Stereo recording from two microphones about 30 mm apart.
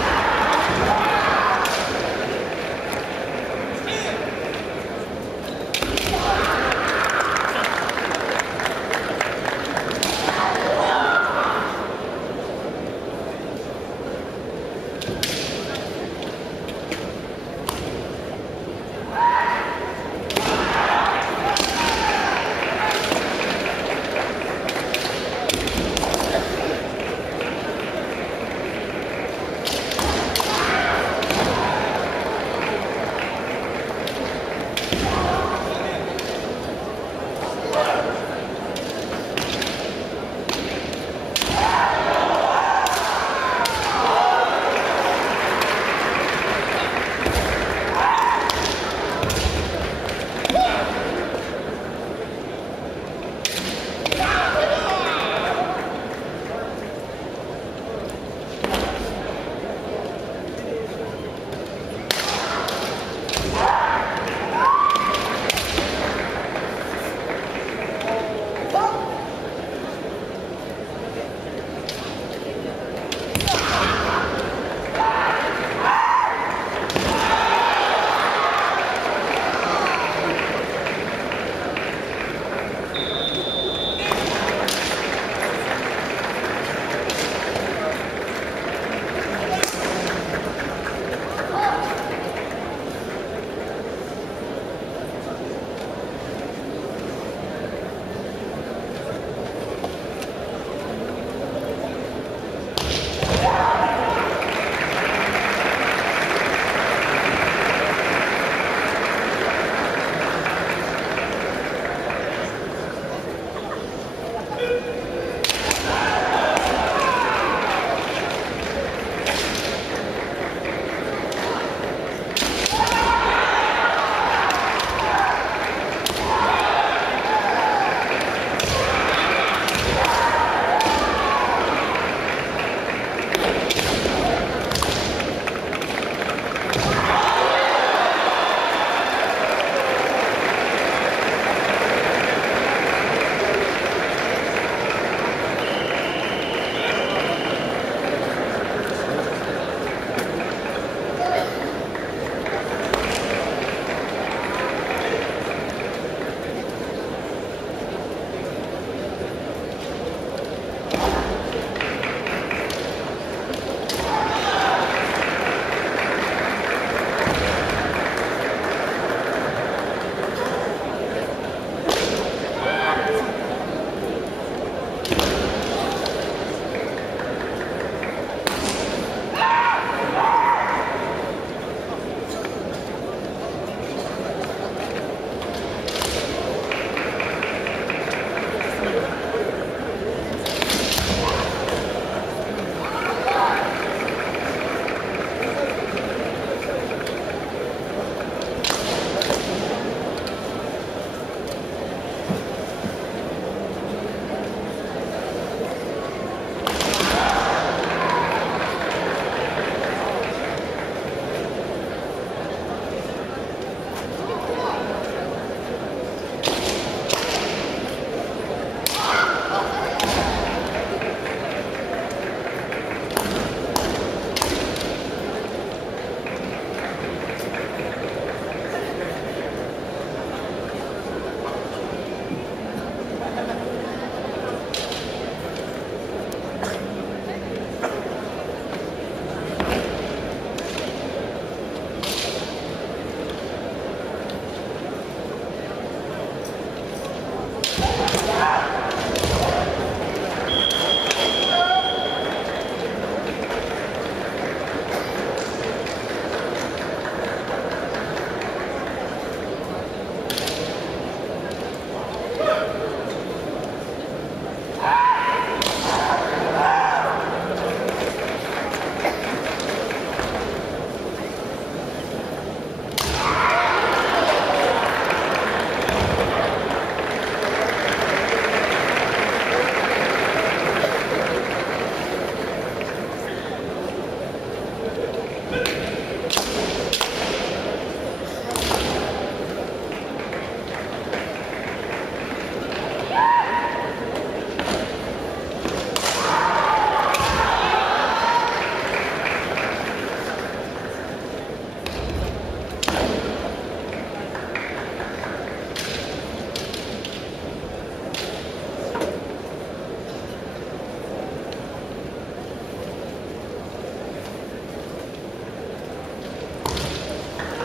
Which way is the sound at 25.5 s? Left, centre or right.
Right.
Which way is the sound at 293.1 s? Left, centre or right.
Centre.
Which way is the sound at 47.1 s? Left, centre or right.
Centre.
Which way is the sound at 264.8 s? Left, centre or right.
Centre.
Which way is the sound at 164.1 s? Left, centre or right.
Centre.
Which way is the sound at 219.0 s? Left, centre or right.
Centre.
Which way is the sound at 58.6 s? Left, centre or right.
Centre.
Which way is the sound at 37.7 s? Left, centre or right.
Centre.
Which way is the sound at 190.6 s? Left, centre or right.
Centre.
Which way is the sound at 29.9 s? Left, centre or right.
Centre.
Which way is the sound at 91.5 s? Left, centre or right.
Centre.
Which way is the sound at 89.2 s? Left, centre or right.
Centre.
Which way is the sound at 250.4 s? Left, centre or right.
Centre.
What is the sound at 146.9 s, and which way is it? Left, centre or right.
Run, centre.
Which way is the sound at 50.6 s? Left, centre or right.
Centre.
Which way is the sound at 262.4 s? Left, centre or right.
Centre.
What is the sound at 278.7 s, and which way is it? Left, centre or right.
Vehicle, centre.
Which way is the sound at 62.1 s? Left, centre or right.
Centre.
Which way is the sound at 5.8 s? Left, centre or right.
Centre.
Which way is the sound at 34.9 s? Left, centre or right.
Centre.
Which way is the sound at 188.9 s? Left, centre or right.
Centre.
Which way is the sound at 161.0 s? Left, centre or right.
Centre.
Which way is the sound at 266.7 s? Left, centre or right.
Right.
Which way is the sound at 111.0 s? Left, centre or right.
Centre.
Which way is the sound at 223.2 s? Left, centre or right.
Centre.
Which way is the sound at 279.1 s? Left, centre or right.
Centre.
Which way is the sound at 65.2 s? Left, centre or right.
Centre.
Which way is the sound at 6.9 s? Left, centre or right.
Right.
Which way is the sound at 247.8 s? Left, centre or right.
Centre.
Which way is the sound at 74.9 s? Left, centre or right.
Centre.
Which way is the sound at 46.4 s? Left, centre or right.
Centre.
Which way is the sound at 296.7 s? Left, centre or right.
Centre.